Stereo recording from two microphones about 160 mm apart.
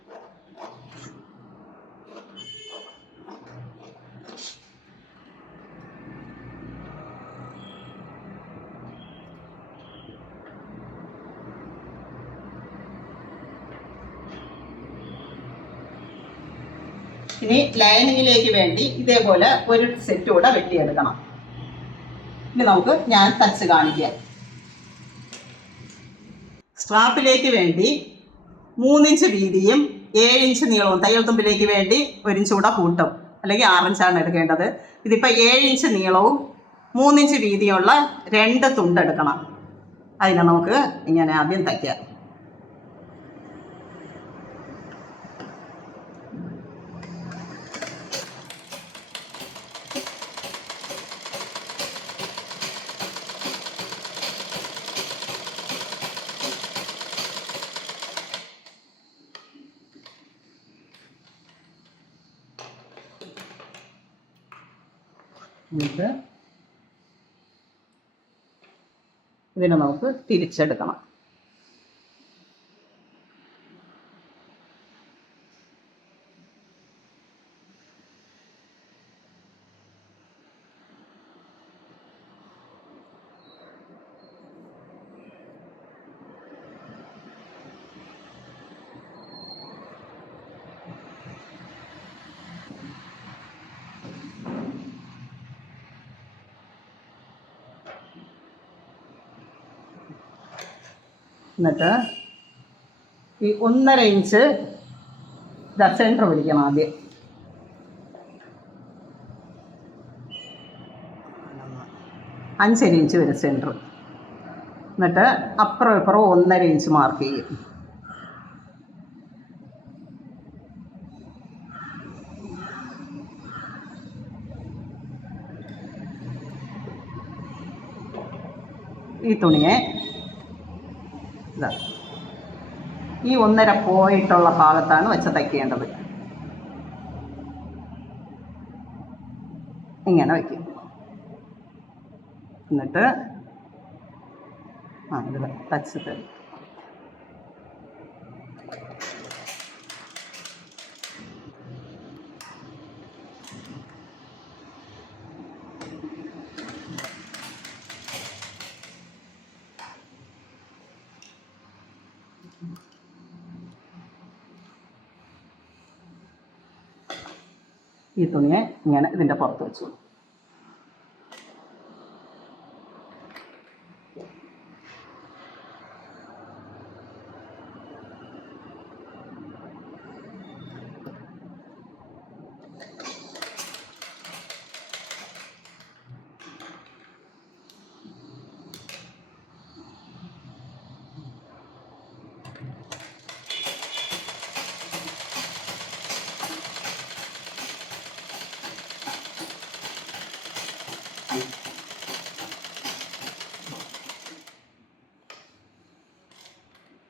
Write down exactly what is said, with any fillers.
ഇനി ലൈനിങ്ങിലേക്ക് വേണ്ടി ഇതേപോലെ ഒരു സെറ്റ് കൂടെ വെട്ടിയെടുക്കണം. ഇനി നമുക്ക് ഞാൻ തച്ച് കാണിക്കാം. സ്ട്രാപ്പിലേക്ക് വേണ്ടി മൂന്നിഞ്ച് വീതിയും ഏഴിഞ്ച് നീളവും, തയ്യൽ തുമ്പിലേക്ക് വേണ്ടി ഒരിഞ്ച് കൂടെ കൂട്ടും, അല്ലെങ്കിൽ ആറിഞ്ചാണ് എടുക്കേണ്ടത്. ഇതിപ്പോൾ ഏഴിഞ്ച് നീളവും മൂന്നിഞ്ച് വീതിയുള്ള രണ്ട് തുണ്ടെടുക്കണം. അതിനെ നമുക്ക് ഇങ്ങനെ ആദ്യം തയ്ക്കാം. ഇത് ഇതിനെ നമുക്ക് തിരിച്ചെടുക്കണം. എന്നിട്ട് ഈ ഒന്നര ഇഞ്ച് സെൻറ്റർ പിടിക്കണം ആദ്യം. അഞ്ചര ഇഞ്ച് വരും സെൻറ്റർ. എന്നിട്ട് അപ്പുറം ഇപ്പുറം ഒന്നര ഇഞ്ച് മാർക്ക് ചെയ്യും. ഈ തുണിയെ ഈ ഒന്നര പോയിട്ടുള്ള ഭാഗത്താണ് വെച്ച് തയ്ക്കേണ്ടത്. ഇങ്ങനെ വയ്ക്കും. എന്നിട്ട് ആ ഇത് തച്ചിട്ട് ഈ തുണിയെ ഇങ്ങനെ ഇതിൻ്റെ പുറത്ത് വെച്ചു.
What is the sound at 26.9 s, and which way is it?
A woman's voice, 25° right (ahead or behind).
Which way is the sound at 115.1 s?
10° right (ahead or behind).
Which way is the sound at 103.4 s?
35° right (ahead or behind).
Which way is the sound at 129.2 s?
10° right (ahead or behind).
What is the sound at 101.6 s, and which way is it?
Speech, 25° right (ahead or behind).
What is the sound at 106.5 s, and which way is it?
Speech, 25° right (ahead or behind).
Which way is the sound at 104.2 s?
15° right (ahead or behind).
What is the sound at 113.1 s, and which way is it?
A woman's voice, 5° right (ahead or behind).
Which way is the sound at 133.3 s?
10° right (ahead or behind).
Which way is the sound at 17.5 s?
45° left (ahead or behind).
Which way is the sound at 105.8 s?
5° right (ahead or behind).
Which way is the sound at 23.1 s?
30° left (ahead or behind).